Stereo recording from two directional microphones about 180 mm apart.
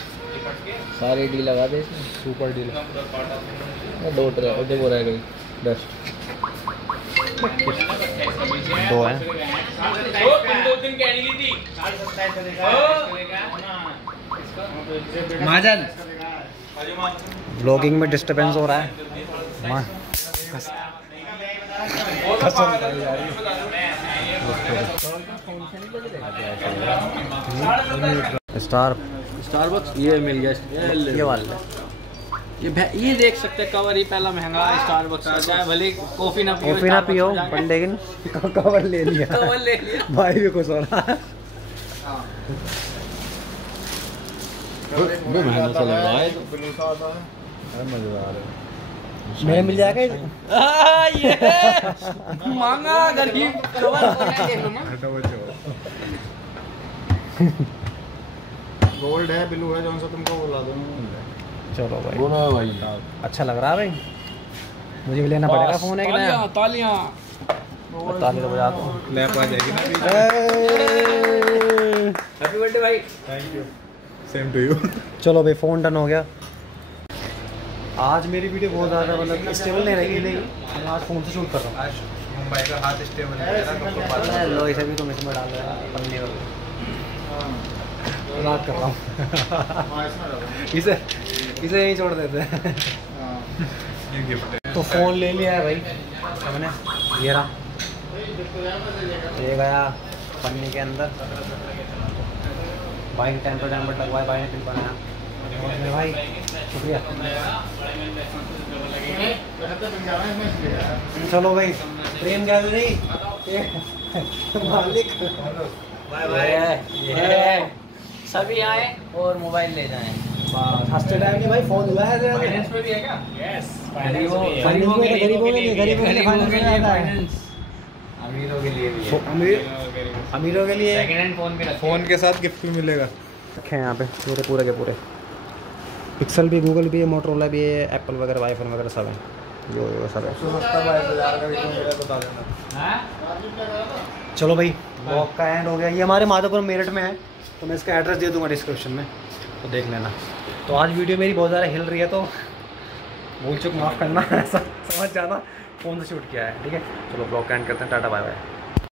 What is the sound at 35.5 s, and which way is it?
Speech, 30° right (ahead or behind).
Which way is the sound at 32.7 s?
55° right (ahead or behind).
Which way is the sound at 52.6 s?
10° right (ahead or behind).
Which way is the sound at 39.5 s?
70° left (ahead or behind).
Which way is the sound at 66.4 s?
40° right (ahead or behind).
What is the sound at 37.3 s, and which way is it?
Speech, 10° right (ahead or behind).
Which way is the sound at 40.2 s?
15° left (ahead or behind).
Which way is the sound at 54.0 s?
10° left (ahead or behind).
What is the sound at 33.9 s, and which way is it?
Speech, 25° right (ahead or behind).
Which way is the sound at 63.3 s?
5° left (ahead or behind).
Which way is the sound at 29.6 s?
55° right (ahead or behind).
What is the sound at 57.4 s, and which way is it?
Speech, 10° left (ahead or behind).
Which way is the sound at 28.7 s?
15° left (ahead or behind).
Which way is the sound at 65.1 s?
5° left (ahead or behind).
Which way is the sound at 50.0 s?
40° right (ahead or behind).